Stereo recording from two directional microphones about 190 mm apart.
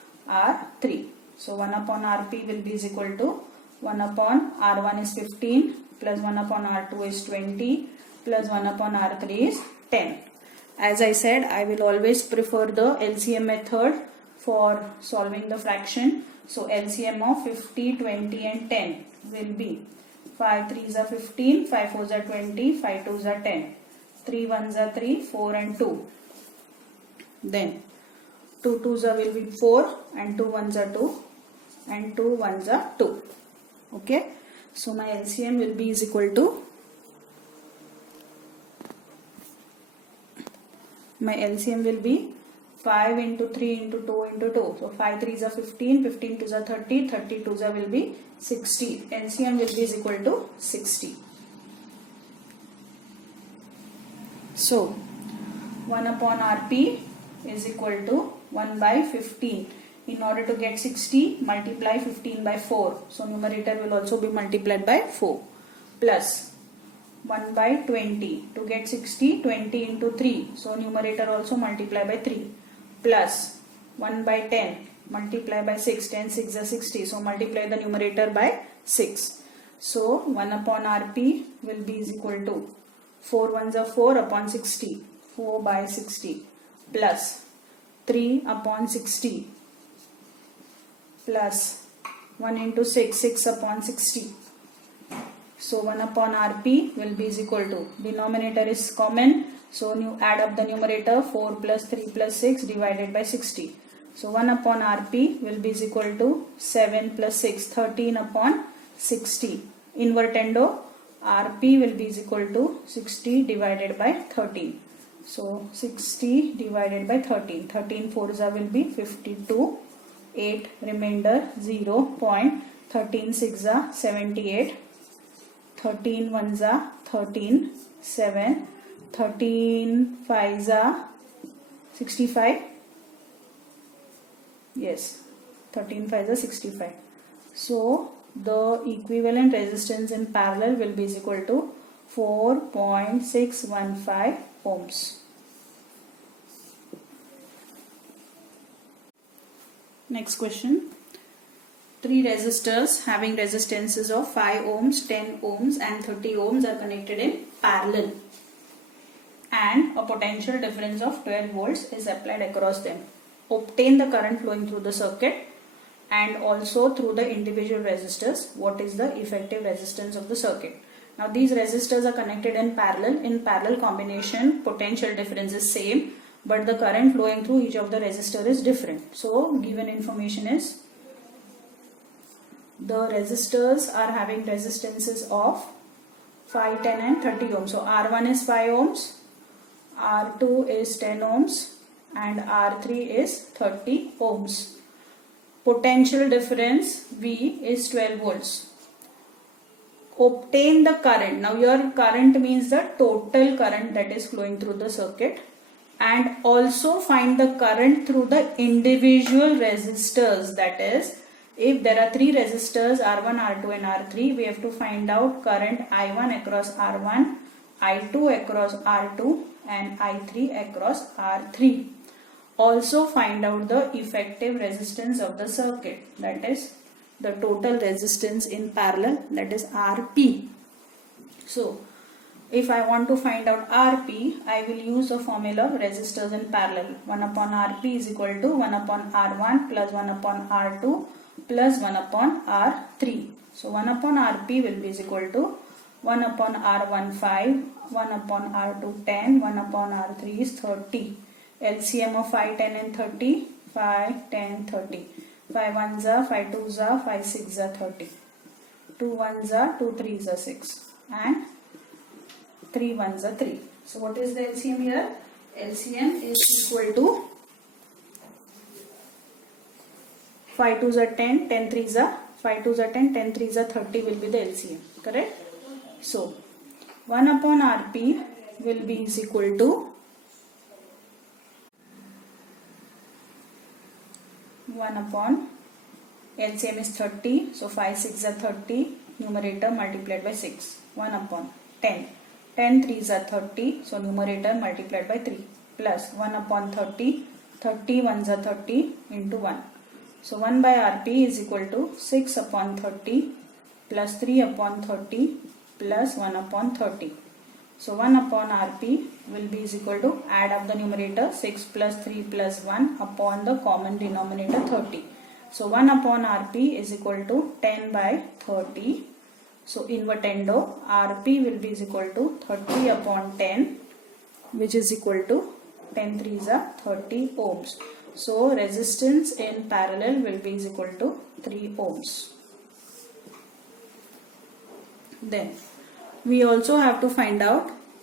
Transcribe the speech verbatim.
R three. So one upon R P will be is equal to one upon R one is fifteen plus one upon R two is twenty plus one upon R three is ten. As I said, I will always prefer the L C M method for solving the fraction. So L C M of fifty, twenty and ten will be five threes are fifteen, five fours are twenty, five twos are ten, three ones are three, four and two. Then two twos are will be four and two ones are two and two ones are two. Okay. So my L C M will be is equal to my L C M will be five into three into two into two. So five threes are fifteen, fifteen twos are thirty, thirty twos are will be sixty. L C M will be is equal to sixty. So one upon R P is equal to one by fifteen. In order to get sixty, multiply fifteen by four. So numerator will also be multiplied by four. Plus one by twenty. To get sixty, twenty into three. So numerator also multiply by three. Plus one by ten. Multiply by six. ten, six is sixty. So multiply the numerator by six. So one upon R P will be is equal to four ones are four upon sixty. four by sixty. Plus three upon sixty. Plus one into six, six upon sixty. So one upon R P will be is equal to, denominator is common, so you add up the numerator, four plus three plus six divided by sixty. So one upon R P will be is equal to seven plus six, thirteen upon sixty. Invertendo, R P will be is equal to sixty divided by thirteen. So sixty divided by thirteen. thirteen fours will be fifty-two. eight remainder zero point thirteen six are seventy-eight, thirteen ones are thirteen, seven, thirteen fives are sixty-five, yes, thirteen fives are sixty-five. So the equivalent resistance in parallel will be equal to four point six one five ohms. Next question. Three resistors having resistances of five ohms, ten ohms and thirty ohms are connected in parallel and a potential difference of twelve volts is applied across them. Obtain the current flowing through the circuit and also through the individual resistors. What is the effective resistance of the circuit? Now these resistors are connected in parallel. In parallel combination, potential difference is same, but the current flowing through each of the resistor is different. So given information is the resistors are having resistances of five, ten and thirty ohms. So R one is five ohms, R two is ten ohms and R three is thirty ohms. Potential difference V is twelve volts. Obtain the current. Now your current means the total current that is flowing through the circuit, and also find the current through the individual resistors. That is, if there are three resistors R one, R two and R three, we have to find out current I one across R one, I two across R two and I three across R three. Also find out the effective resistance of the circuit, that is the total resistance in parallel, that is R P. So if I want to find out R P, I will use the formula of resistors in parallel. one upon R P is equal to one upon R one plus one upon R two plus one upon R three. So one upon R P will be is equal to one upon R one five, one upon R two ten, one upon R three is thirty. L C M of five, ten and thirty, five, ten, thirty. five ones are, five twos are, five sixes are thirty. two ones are, two threes are six. And three ones are three. So what is the L C M here? L C M is equal to five twos are ten, ten threes are, five twos are ten, ten threes are thirty will be the L C M. Correct? So one upon R P will be is equal to one upon L C M is thirty. So five sixes are thirty. Numerator multiplied by six. one upon ten. ten threes are thirty. So numerator multiplied by three. Plus one upon thirty. thirty ones are thirty into one. So one by R P is equal to six upon thirty plus three upon thirty plus one upon thirty. So one upon R P will be is equal to, add up the numerator, six plus three plus one upon the common denominator thirty. So one upon R P is equal to ten by thirty. So invertendo, R P will be is equal to thirty upon ten, which is equal to ten threes are thirty ohms. So resistance in parallel will be is equal to three ohms. Then we also have to find out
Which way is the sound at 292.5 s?
55° right (ahead or behind).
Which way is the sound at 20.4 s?
50° right (ahead or behind).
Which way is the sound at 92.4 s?
60° right (ahead or behind).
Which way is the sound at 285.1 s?
55° right (ahead or behind).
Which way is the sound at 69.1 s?
55° right (ahead or behind).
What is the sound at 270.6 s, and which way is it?
A woman's voice, 55° right (ahead or behind).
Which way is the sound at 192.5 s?
60° right (ahead or behind).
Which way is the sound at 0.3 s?
55° right (ahead or behind).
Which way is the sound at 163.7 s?
60° right (ahead or behind).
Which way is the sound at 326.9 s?
45° right (ahead or behind).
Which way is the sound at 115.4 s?
40° right (ahead or behind).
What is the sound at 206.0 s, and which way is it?
A woman's voice, 65° right (ahead or behind).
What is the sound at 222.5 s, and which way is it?
A woman's voice, 65° right (ahead or behind).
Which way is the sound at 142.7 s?
50° right (ahead or behind).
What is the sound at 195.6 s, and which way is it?
A woman's voice, 60° right (ahead or behind).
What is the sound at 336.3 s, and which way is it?
A woman's voice, 65° right (ahead or behind).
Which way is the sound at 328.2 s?
60° right (ahead or behind).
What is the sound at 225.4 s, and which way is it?
A woman's voice, 55° right (ahead or behind).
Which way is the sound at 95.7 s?
50° right (ahead or behind).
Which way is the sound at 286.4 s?
55° right (ahead or behind).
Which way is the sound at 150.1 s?
30° right (ahead or behind).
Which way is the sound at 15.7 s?
50° right (ahead or behind).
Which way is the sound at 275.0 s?
60° right (ahead or behind).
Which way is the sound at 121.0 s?
50° right (ahead or behind).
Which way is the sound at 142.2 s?
40° right (ahead or behind).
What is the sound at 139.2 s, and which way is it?
A woman's voice, 50° right (ahead or behind).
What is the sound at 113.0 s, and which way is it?
A woman's voice, 50° right (ahead or behind).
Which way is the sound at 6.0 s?
50° right (ahead or behind).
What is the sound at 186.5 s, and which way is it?
A woman's voice, 60° right (ahead or behind).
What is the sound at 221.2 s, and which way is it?
A woman's voice, 55° right (ahead or behind).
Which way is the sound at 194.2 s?
60° right (ahead or behind).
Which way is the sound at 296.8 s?
55° right (ahead or behind).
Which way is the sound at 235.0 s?
55° right (ahead or behind).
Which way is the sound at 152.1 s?
60° right (ahead or behind).